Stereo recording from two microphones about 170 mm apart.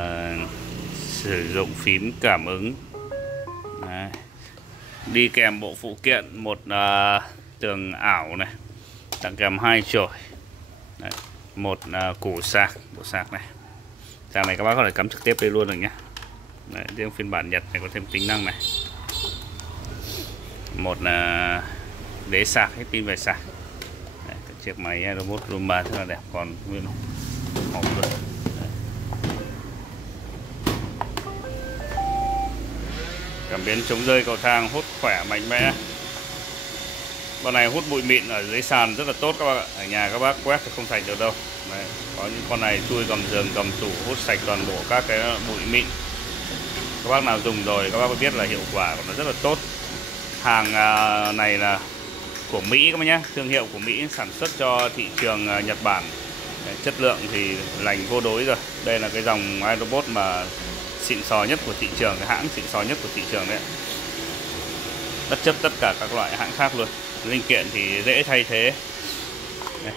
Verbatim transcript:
à, sử dụng phím cảm ứng. Đấy. Đi kèm bộ phụ kiện một uh, tường ảo này, tặng kèm hai chổi. Đấy. Một uh, củ sạc, bộ sạc này. Sạc này các bác có thể cắm trực tiếp đây luôn được nhé. Đấy, riêng phiên bản Nhật này có thêm tính năng này. Một là uh, đế sạc, hết pin về sạc. Đấy, cái chiếc máy robot Roomba rất là đẹp, còn nguyên hộp luôn. Cảm biến chống rơi cầu thang, hút khỏe mạnh mẽ. Con này hút bụi mịn ở dưới sàn rất là tốt các bác ạ. Ở nhà các bác quét thì không sạch được đâu. Đấy, có những con này chui gầm giường, gầm tủ, hút sạch toàn bộ các cái bụi mịn. Các bác nào dùng rồi các bác có biết là hiệu quả của nó rất là tốt. Hàng này là của Mỹ các bác nhé, thương hiệu của Mỹ, sản xuất cho thị trường Nhật Bản. Đấy, chất lượng thì lành vô đối rồi. Đây là cái dòng iRobot mà xịn sò nhất của thị trường, cái hãng xịn sò nhất của thị trường đấy, bất chấp tất cả các loại hãng khác luôn. Linh kiện thì dễ thay thế. Đây,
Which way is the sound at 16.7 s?
Centre (ahead or behind).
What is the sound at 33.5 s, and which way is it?
Speech, 5° left (ahead or behind).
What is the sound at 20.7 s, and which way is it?
Speech, 15° left (ahead or behind).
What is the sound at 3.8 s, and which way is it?
Telephone dialing, 10° left (ahead or behind).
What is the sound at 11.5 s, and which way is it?
Speech, 5° left (ahead or behind).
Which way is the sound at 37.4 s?
5° left (ahead or behind).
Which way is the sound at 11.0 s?
5° left (ahead or behind).